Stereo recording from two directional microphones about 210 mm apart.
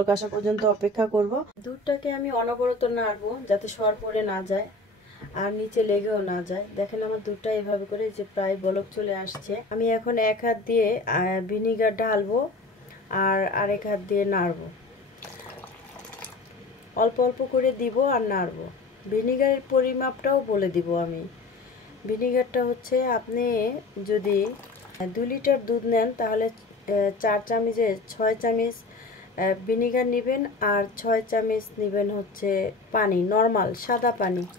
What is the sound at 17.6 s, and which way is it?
A woman's voice, 45° left (ahead or behind).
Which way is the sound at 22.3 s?
45° left (ahead or behind).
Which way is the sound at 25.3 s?
40° left (ahead or behind).